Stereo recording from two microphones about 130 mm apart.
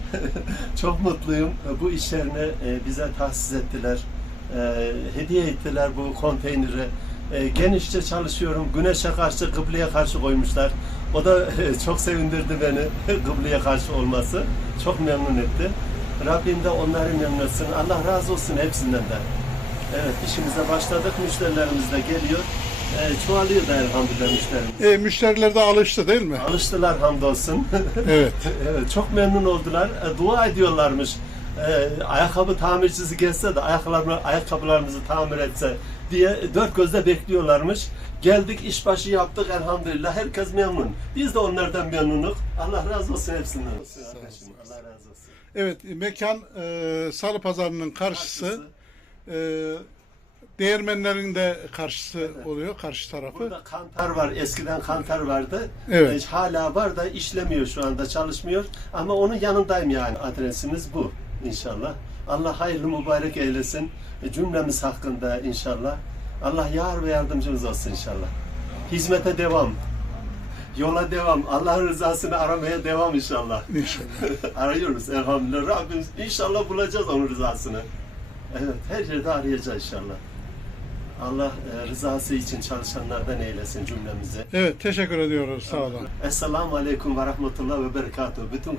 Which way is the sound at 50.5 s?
5° right (ahead or behind).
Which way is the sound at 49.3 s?
20° right (ahead or behind).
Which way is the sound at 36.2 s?
Centre (ahead or behind).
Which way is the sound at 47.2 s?
5° right (ahead or behind).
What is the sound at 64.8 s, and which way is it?
A man's voice, 10° right (ahead or behind).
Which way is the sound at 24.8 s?
25° right (ahead or behind).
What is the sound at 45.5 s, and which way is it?
Speech, 20° right (ahead or behind).